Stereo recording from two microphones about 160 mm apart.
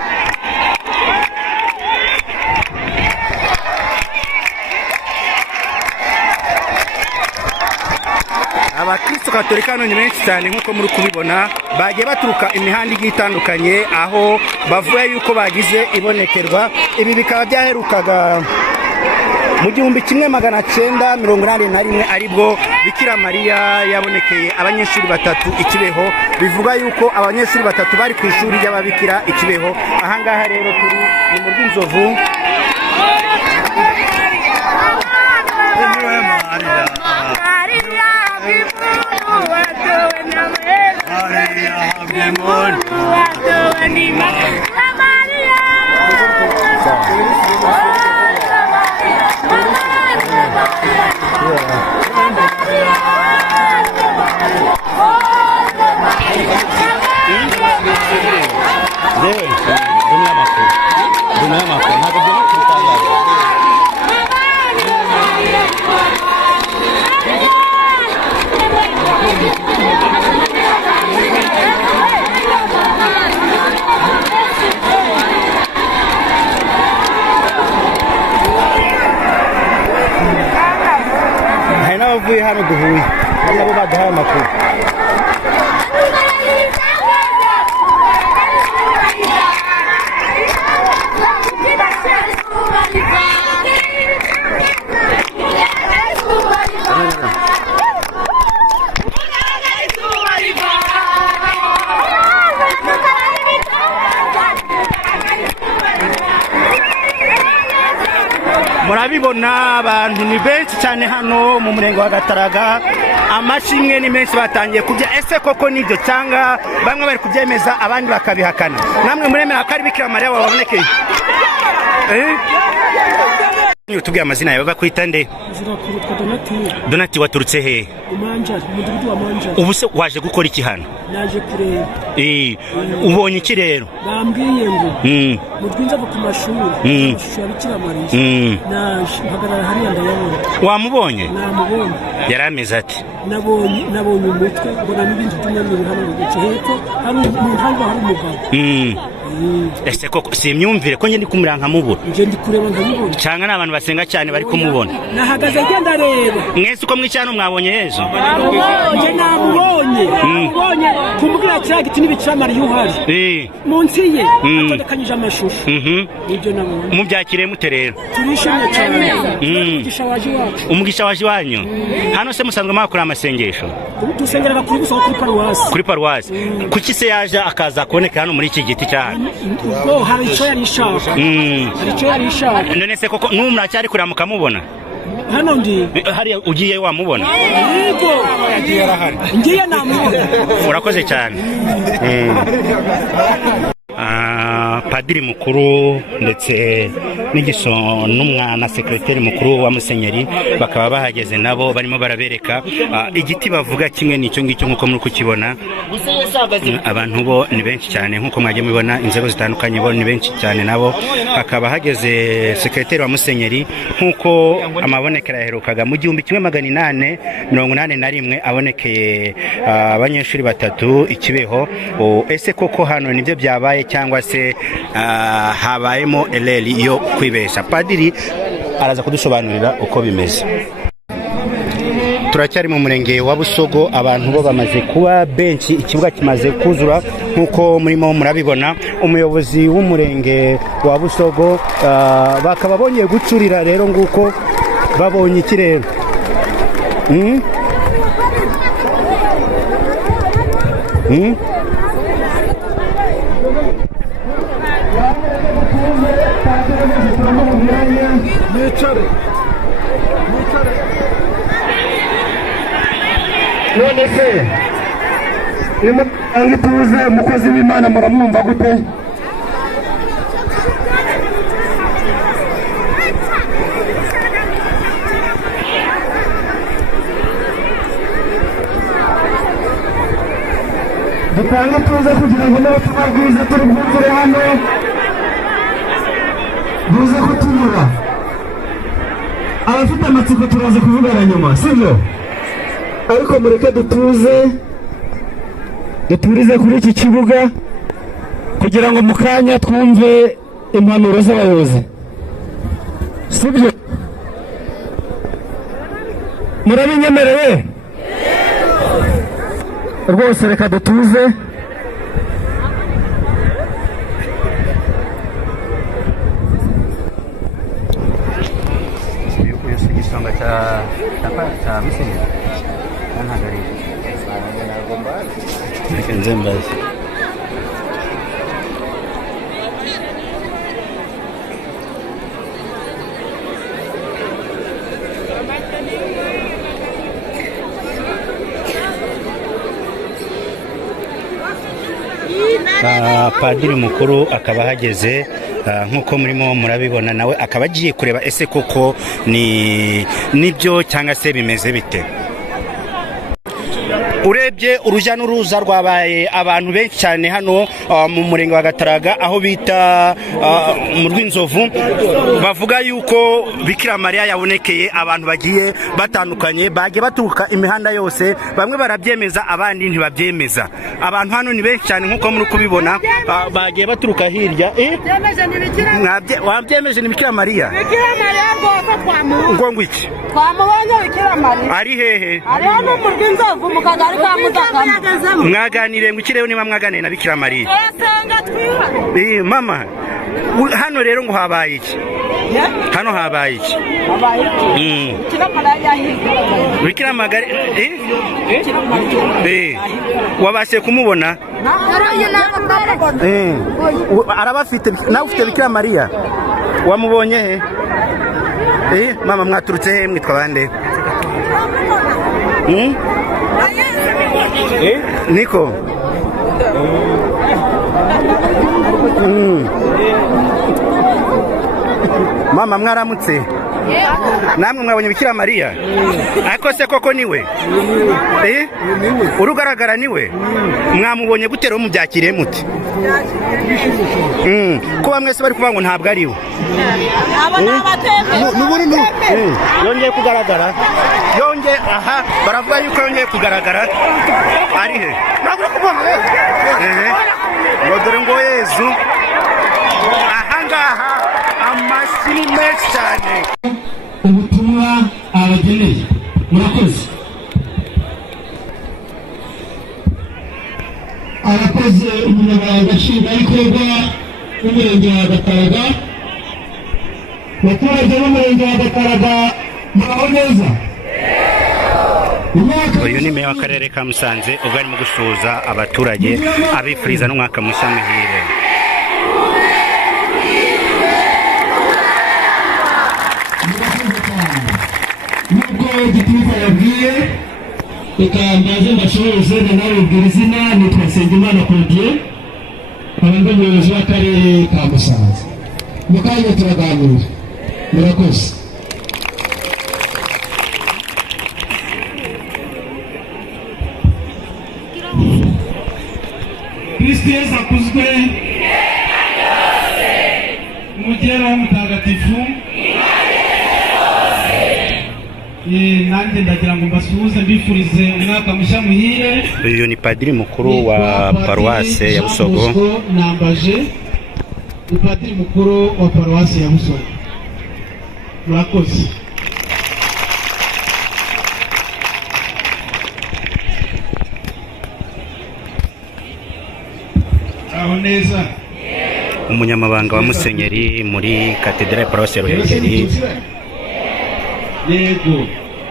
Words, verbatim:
Abakristo Katolika hano ni benshi cyane nkuko muri kubibona bagiye baturuka imihanda igiye itandukanye aho bavuye yuko bagize ibonekerwa. Ibi bikaba byaherukaga mu gihumbi kimwe magana cyenda mirongo inani na rimwe aribwo Bikira Mariya yabonekeye abanyeshuri batatu Ikibeho. Bivuga yuko abanyeshuri batatu bari ku ishuri ry'ababikira Ikibeho. Ahangaha rero turi ni mu Rwinzovu. Navuye hano duhuye nabo badahaye amakuru. Murabibona abantu ni benshi cyane hano mu murenge wa Gataraga. Amashimwe ni menshi batangiye kubya ese koko nibyo cyanga bamwe bari kubyemeza abandi bakabihakana. Namwe muremera ko ari Bikira Mariya wabonekeye? Eh? Tubwiye amazina yawe bakwita nde? Donati. Donati waturutse he? Umanjari, umudugudu wa Manjari. Ubu se waje gukora iki hano? Naje kureba. Eh, ubonye iki rero? Bambwiye ngo mm. mu Rwinzovu ku mashuri mm. ya Bikira Mariya. Mm. Naje mpagarara hari ndayabona. Wamubonye? Namubonye. Yarameze ati? Nabonye nabonye umutwe mbona n'ibindi by'umwami hano mu gice hepfo hari umuntu hari umugabo. Mm. Ese koko si imyumvire ko nje ndi kumira nkamubona. Nje ndi kureba nkamubona. Cyanga n'abantu basenga cyane bari kumubona. Nahagaze genda reba. Mwese uko mwicyano mwabonye Yesu? Nje namubonye. Namubonye kumbwira cyagi iti n'Ibikira Mariya uhari. Eh. Munsi ye atondekanyije amashusho. Mhm. Nibyo nabonye. Mubyakire mute rero? Turishimye cyane. Umugisha waje wacu. Umugisha waje wanyu. Hano se musanzwe makora amasengesho. Dusengera kuri gusa kuri paruwasi. Kuri paruwasi. Kuki se yaje akaza kuboneka hano muri iki giti cyane? Ubwo hari icyo yari ishaka. Mm. Hari icyo yari ishaka. None se koko numra cyari kuramuka mubona? Hano ndi. Hari ugiye wamubona? Yego. Yagiye arahari. Ngiye namubona. Urakoze cyane. Mm. Ah, padiri mukuru ndetse n'igiso n'umwana secrétaire mukuru wa Musenyeri bakaba bahageze nabo barimo barabereka igiti bavuga kimwe n'icyo ngicyo nkuko muri kukibona. Abantu bo ni benshi cyane nkuko mwaje mubibona, inzego zitandukanye bo ni benshi cyane nabo. Hakaba hageze secrétaire wa Musenyeri nkuko amabonekera yaherukaga mu gihumbi kimwe magana inani mirongo inani na rimwe abonekeye abanyeshuri batatu Ikibeho. Ese koko hano nibyo byabaye cyangwa se uh, habayemo eleli yo kwibesha? Padiri araza kudusobanurira uko bimeze. Turacyari mu murenge wa Busogo, abantu bo bamaze kuba benshi, ikibuga kimaze kuzura nkuko murimo murabibona. Umuyobozi w'umurenge wa Busogo uh, bakaba bongeye gucurira rero nguko babonye ikirere. Mm? Mm? None se nimutangituze umukozi w'Imana muramwumva gute? Dutangituze kugira ngo nawe tubabwize turi bwumvire hano duze kutumura. Abafite amatsiko turaza kuvugana nyuma, sibyo? ariko mureke dutuze duturize kuri iki kibuga kugira ngo mukanya twumve impanuro z'abayobozi. Sibyo murabinyemereye rwose, reka dutuze. Igisonga cya apa cya Misiri nahagari nagomba nzembaza Padiri mukuru akaba hageze nkuko murimo murabibona, nawe akaba agiye kureba ese koko ni nibyo cyangwa se bimeze bite. Urebye urujya n'uruza rwabaye abantu benshi cyane hano mu murenge wa Gataraga aho bita mu Rwinzovu, bavuga yuko Bikira Mariya yabonekeye abantu bagiye batandukanye, bagiye baturuka imihanda yose, bamwe barabyemeza abandi ntibabyemeza. Abantu hano ni benshi cyane nkuko muri kubibona, bagiye baturuka hirya. Eh wabyemeje ni Bikira Mariya? Bikira Mariya ngo ngo iki twamubonye Bikira Mariya ari hehe? Ari hano mu Rwinzovu mu Kagari ka Mudakama. Mwaganire ngo ikireho niba mwaganire na Bikira Mariya? Eh mama, hano rero ngo habaye iki? Hano habaye iki? Habaye iki? Bikira Mariya yahiga. Bikira Magari eh? Eh wabashe kumubona? Eh arabafite nawe ufite Bikira Mariya? Wamubonye he? Eh mama mwaturutse he mwitwa bande? Hmm? Eh Niko Mm. Mama mwaramutse? Namwe mwabonye Bikira Mariya? Ariko se koko niwe? Eh? Urugaragara niwe? Mwamubonye gutero mu byakire muti? Mm. Kuba mwese bari kuvuga ngo ntabwo ari we. Nuburi nu. Yongeye kugaragara. Yongeye aha baravuga yuko yongeye kugaragara. Ari he? Ntabwo kubona. Eh. Ngo dore ngo Yesu. Aha ngaha amashyi menshi cyane. Ubutumwa abageneye murakoze. Arakoze umunyamabanga nshingwabikorwa w'umurenge wa Gataraga. Abaturage b'umurenge wa Gataraga muraho neza? Uyu ni meya w'akarere ka Musanze ubwo arimo gusuhuza abaturage abifuriza n'umwaka mushya muhire. Gitifu yabwiye reka mbaze mbashoboze nawe ubwira izina, nitwa Nsengimana Claudien, abandi umuyobozi w'akarere ka Musanze. Mukanya turaganira. Murakoze. Kristo Yesu akuzwe. Umugera w'umutagatifu. Nanjye ndagira ngo mbasuhuze mbifurize umwaka mushya muhire. Uyu ni padiri mukuru wa Paroisse ya Busogo. Nambaje ni padiri mukuru wa Paroisse ya Busogo. Murakoze. Aho neza. Umunyamabanga wa Musenyeri muri Katedrale Paroisse ya Ruhengeri. Yego.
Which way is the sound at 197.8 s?
45° left (ahead or behind).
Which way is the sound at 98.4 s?
85° left.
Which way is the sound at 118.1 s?
15° right (ahead or behind).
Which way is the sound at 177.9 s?
10° left (ahead or behind).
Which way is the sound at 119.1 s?
10° left (ahead or behind).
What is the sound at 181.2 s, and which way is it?
Speech, 5° left (ahead or behind).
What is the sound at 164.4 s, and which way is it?
Speech, 5° left (ahead or behind).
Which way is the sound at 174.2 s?
40° left (ahead or behind).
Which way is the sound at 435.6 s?
Centre (ahead or behind).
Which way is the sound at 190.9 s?
5° left (ahead or behind).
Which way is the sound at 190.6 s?
10° right (ahead or behind).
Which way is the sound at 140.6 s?
Centre (ahead or behind).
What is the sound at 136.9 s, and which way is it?
Speech, centre (ahead or behind).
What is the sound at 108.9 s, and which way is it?
A man's voice, 5° right (ahead or behind).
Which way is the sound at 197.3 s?
60° left (ahead or behind).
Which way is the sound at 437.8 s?
Centre (ahead or behind).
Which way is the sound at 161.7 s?
40° left (ahead or behind).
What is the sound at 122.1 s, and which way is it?
Speech, 10° right (ahead or behind).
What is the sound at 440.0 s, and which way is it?
Speech, 40° left (ahead or behind).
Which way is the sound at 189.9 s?
45° left (ahead or behind).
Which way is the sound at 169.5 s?
40° left (ahead or behind).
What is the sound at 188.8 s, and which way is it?
Speech, 50° left (ahead or behind).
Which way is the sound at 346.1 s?
25° right (ahead or behind).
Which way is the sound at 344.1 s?
20° right (ahead or behind).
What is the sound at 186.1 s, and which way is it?
A man's voice, 20° right (ahead or behind).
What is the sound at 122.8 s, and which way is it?
Run, 25° right (ahead or behind).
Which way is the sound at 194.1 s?
5° left (ahead or behind).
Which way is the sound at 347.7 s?
5° left (ahead or behind).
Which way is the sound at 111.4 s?
30° right (ahead or behind).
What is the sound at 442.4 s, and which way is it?
A man's voice, 10° right (ahead or behind).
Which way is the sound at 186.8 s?
5° right (ahead or behind).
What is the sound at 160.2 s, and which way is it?
A man's voice, 5° left (ahead or behind).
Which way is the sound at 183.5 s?
15° right (ahead or behind).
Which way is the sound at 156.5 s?
Centre (ahead or behind).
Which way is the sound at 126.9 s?
5° left (ahead or behind).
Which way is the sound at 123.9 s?
Centre (ahead or behind).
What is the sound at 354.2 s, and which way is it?
Speech, 5° left (ahead or behind).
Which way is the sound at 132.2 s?
10° left (ahead or behind).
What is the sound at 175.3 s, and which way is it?
Speech, 15° left (ahead or behind).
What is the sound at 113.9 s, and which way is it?
A man's voice, 5° right (ahead or behind).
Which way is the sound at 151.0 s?
15° right (ahead or behind).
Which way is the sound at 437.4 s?
20° right (ahead or behind).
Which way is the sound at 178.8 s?
10° right (ahead or behind).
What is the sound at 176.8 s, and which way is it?
Speech, 25° left (ahead or behind).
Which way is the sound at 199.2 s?
55° left (ahead or behind).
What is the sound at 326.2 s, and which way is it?
Speech, 30° left (ahead or behind).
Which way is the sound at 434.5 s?
15° left (ahead or behind).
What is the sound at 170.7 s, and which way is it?
Speech, centre (ahead or behind).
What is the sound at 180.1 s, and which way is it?
Speech, 35° left (ahead or behind).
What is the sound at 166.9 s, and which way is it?
Speech, 10° left (ahead or behind).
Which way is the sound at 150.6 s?
Centre (ahead or behind).